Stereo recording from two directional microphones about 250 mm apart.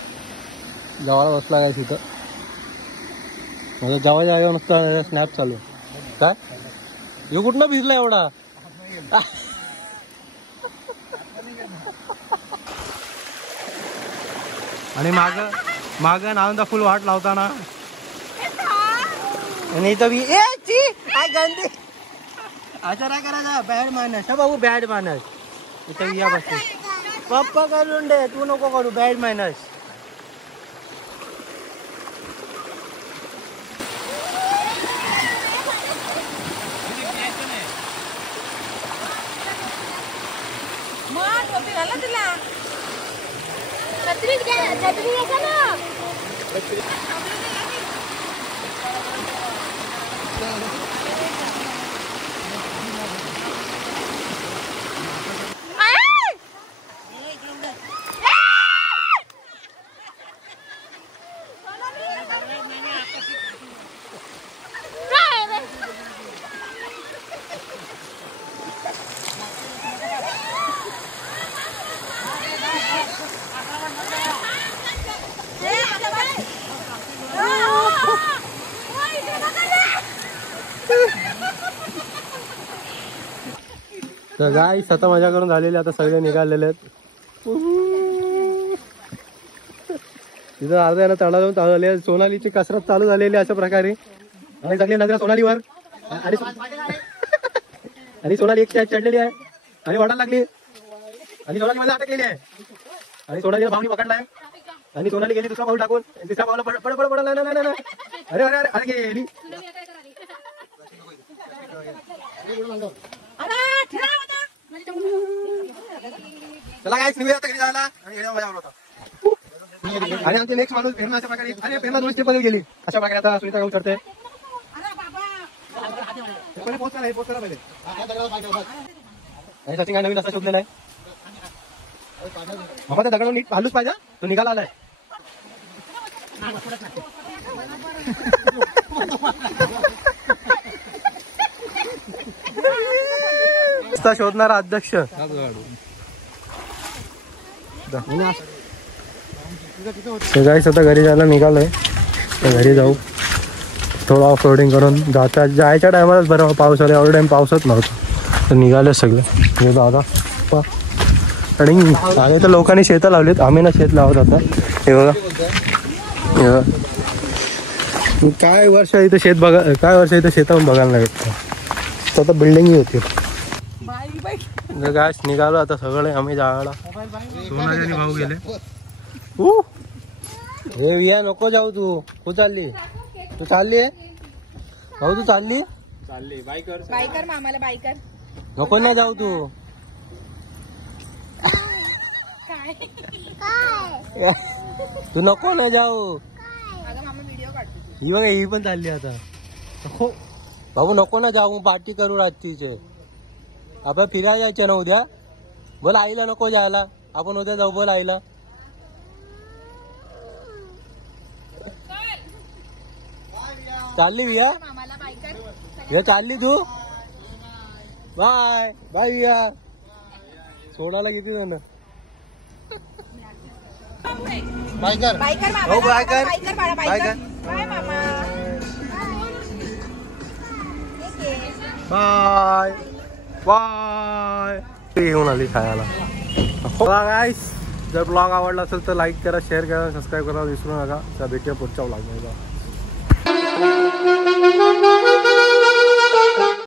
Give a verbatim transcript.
गावाला बसला काय तिथं माझा जावा जागा नसता स्नॅप चालू काय हे कुठनं भिजला एवढा आणि माग माग नावंदा फुल वाट लावताना आणि इथं बी ए ची काय गंदी असं काय करायचा बॅड माणूस बाबू बॅड माणूस इथं या बस पप्पा करून दे तू नको करू बॅड माणूस तर गाई स्वतः मजा करून झालेले आता सगळे निघालेले आहेत तिथं अर्धा याला तळा जाऊन झाले सोनालीची कसरत चालू झालेली अशा प्रकारे आणि सगळे नजर सोनालीवर आणि सोनाली एक चढलेली आहे आणि वाटायला लागली आणि सोनाली मध्ये अटकलेली आहे आणि सोनालीला भावनी पकडलाय आणि सोनाली गेली दुसरा पाऊल टाकून तिसरा पाऊल पड पड पड नाही नाही नाही अरे अरे अरे अरे गेली चला गाइस निघूया आता घरी जायला आणि येणं मजा होता आणि आमचे नेक्स्ट माणूस फेरणा अशा प्रकारे अरे फेरणा दोन स्टेप गेली अशा प्रकारे आता सुनीता गाव चढते पहिले पोहोचला नाही पोहोचला पहिले आणि सचिन काय नवीन रस्ता शोधलेला आहे बाबा त्या दगडावर नीट हल्लूच पाहिजे तो निघाला आलाय रस्ता शोधणारा अध्यक्ष गाइस आता घरी जायला निघालोय घरी जाऊ थोडं ऑफ रोडिंग करून जाता जायच्या टायमालाच बरं पाऊस आला एवढा टाइम पाऊसच नव्हता तर निघाले सगळे दादा आणि आम्ही तर लोकांनी शेतं लावलीत आम्ही ना शेत लावत आता हे बघा हे बघा काय वर्ष इथं शेत बघा काय वर्ष इथं शेताहून बघायला नाही भेटत आता बिल्डिंगही होती गाइस निघालो आता सगळे आम्ही जायला सोनाली भाऊ गेले हे विया नको जाऊ तू तू चालली तू चालली आहे भाऊ तू चालली चालली बायकर बायकर मामाला बायकर नको नाही जाऊ तू काय तू नको नाही जाऊ ही बघा ही पण चालली आता भाऊ नको ना जाऊ पार्टी करू रात्रीचे आपण फिरायला जायचे ना उद्या बोल आईला नको जायला आपण उद्या जाऊ बोल आईला चालली विया हे चालली तू बाय बाय विया सोडायला किती जण बायकर बायकर हो बायकर बायकर बाय मामा बाय बाय येऊन आली खायला गाइस जर ब्लॉग आवडला असेल तर लाईक करा शेअर करा सबस्क्राईब करा विसरू नका त्या भेटूया पुढच्या ब्लॉगमध्ये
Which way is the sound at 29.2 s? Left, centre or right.
Centre.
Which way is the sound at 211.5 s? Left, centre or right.
Centre.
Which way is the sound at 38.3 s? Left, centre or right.
Centre.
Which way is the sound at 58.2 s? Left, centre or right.
Centre.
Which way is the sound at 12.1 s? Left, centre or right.
Centre.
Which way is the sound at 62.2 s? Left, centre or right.
Right.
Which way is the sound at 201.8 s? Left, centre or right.
Centre.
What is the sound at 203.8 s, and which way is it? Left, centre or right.
A man's voice, centre.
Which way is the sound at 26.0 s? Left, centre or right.
Centre.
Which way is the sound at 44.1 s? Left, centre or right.
Centre.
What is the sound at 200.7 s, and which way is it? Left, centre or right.
A man's voice, centre.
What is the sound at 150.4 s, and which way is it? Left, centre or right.
Speech, centre.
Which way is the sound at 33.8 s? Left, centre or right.
Centre.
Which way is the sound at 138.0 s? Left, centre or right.
Centre.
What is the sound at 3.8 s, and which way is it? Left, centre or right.
Speech, centre.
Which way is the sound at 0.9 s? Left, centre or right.
Centre.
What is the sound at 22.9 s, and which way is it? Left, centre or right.
Speech, centre.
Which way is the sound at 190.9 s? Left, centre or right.
Centre.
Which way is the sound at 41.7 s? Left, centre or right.
Centre.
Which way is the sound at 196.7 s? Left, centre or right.
Centre.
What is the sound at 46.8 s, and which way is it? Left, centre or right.
Stream, centre.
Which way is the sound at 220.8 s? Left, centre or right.
Centre.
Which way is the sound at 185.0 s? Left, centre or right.
Centre.